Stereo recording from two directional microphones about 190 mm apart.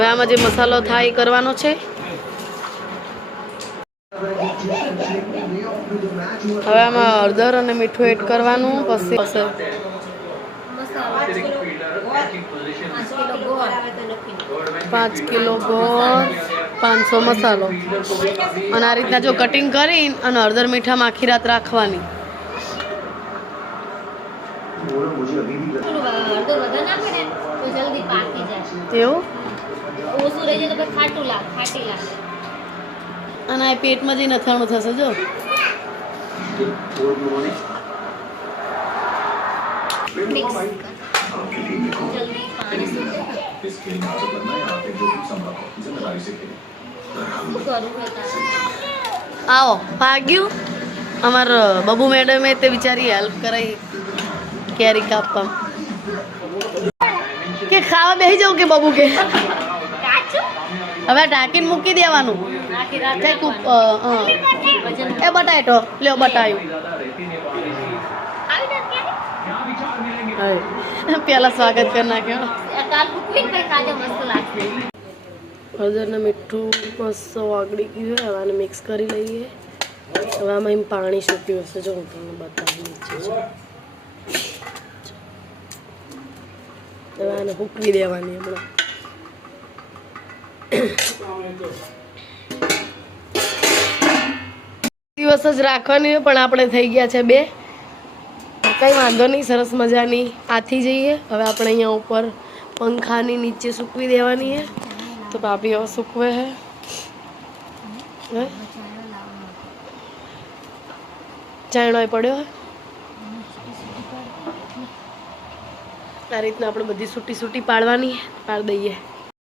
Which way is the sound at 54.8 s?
Centre (ahead or behind).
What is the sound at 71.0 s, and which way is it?
Speech, 10° right (ahead or behind).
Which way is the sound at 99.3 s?
Centre (ahead or behind).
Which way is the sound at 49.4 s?
Centre (ahead or behind).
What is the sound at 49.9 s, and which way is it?
Speech, 10° right (ahead or behind).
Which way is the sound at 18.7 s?
20° right (ahead or behind).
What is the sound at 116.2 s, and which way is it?
A woman's voice, 5° right (ahead or behind).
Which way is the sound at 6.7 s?
5° left (ahead or behind).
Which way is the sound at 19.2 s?
5° right (ahead or behind).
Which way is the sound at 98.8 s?
15° left (ahead or behind).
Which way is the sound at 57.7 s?
10° right (ahead or behind).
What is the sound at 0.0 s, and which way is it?
Speech, centre (ahead or behind).